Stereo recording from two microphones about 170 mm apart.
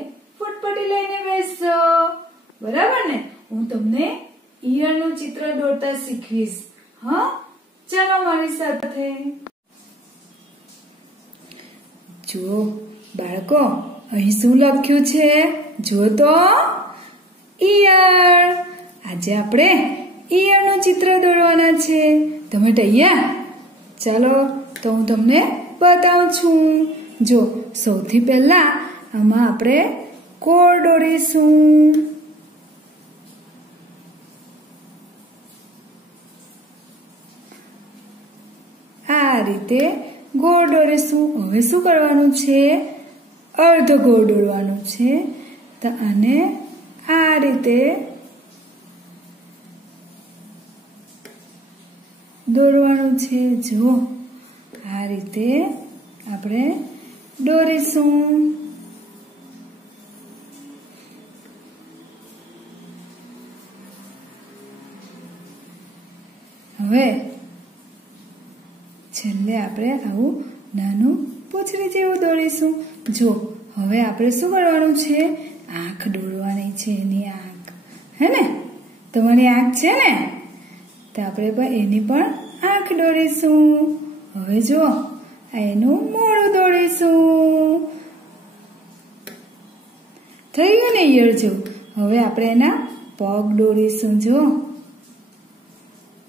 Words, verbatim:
ફટપટી લઈને બેસજો, બરાબર ને? હું તમને ઈયળનું ચિત્ર દોરતા શીખવીશ. હા, ચાલો મારી સાથે. જો બાળકો, અહીં શું લખ્યું છે? જો તો ઈયળ. આજે આપણે ઈયળનું ચિત્ર દોરવાના છે. તમે તૈયાર? ચાલો તો હું તમને બતાવું છું. જો સૌથી પહેલા આમાં આપણે કોર દોરીશું. આ રીતે ગોળ દોરીશું. હવે શું કરવાનું છે? અર્ધ ગોળ દોરવાનું છે. તો આને આ રીતે દોરવાનું છે. જો આ રીતે આપણે દોરીશું. હવે છેલ્લે આપણે આવું નાનું પૂંછડી જેવું દોરીશું. જો હવે આપણે શું કરવાનું છે? આંખ દોરવાની છે. એની આંખ, હે ને? તમારી આંખ છે ને? તો આપણે પણ એની પણ આંખ દોરીશું. હવે જો એનું મોઢું દોરીશું. થઈ ગયું ને ઈયળ જેવું? હવે આપણે એના પગ દોરીશું. જો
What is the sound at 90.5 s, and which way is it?
A woman's voice, 35° right (ahead or behind).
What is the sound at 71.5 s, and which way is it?
A woman's voice, 45° right (ahead or behind).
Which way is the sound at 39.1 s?
40° right (ahead or behind).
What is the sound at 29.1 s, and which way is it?
A woman's voice, 50° right (ahead or behind).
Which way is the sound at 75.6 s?
45° right (ahead or behind).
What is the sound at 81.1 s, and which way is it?
A woman's voice, 45° right (ahead or behind).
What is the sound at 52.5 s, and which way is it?
A woman's voice, 45° right (ahead or behind).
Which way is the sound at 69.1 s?
45° right (ahead or behind).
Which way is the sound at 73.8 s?
45° right (ahead or behind).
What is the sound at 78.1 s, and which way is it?
A woman's voice, 45° right (ahead or behind).